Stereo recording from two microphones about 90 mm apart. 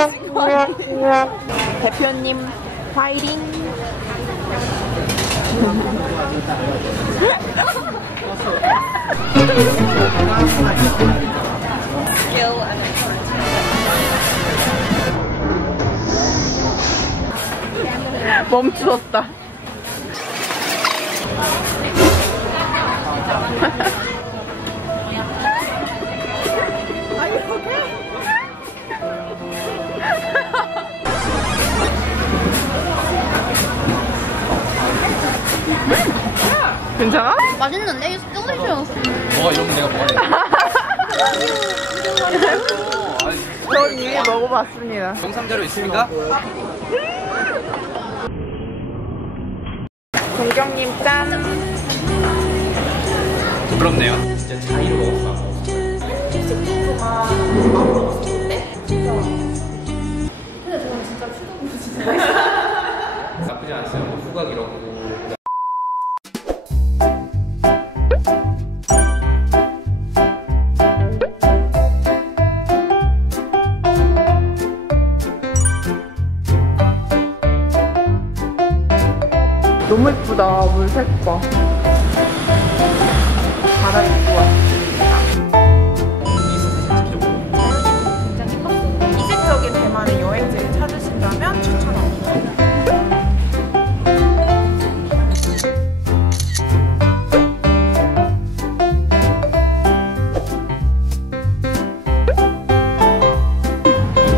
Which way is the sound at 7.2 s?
45° left (ahead or behind).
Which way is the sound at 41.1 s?
Centre (ahead or behind).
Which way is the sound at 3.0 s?
65° left (ahead or behind).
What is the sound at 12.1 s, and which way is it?
Speech, 20° left (ahead or behind).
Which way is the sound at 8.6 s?
20° left (ahead or behind).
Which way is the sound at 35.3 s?
20° left (ahead or behind).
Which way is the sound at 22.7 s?
20° left (ahead or behind).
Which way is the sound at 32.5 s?
20° left (ahead or behind).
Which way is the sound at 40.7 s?
15° left (ahead or behind).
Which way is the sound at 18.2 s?
20° left (ahead or behind).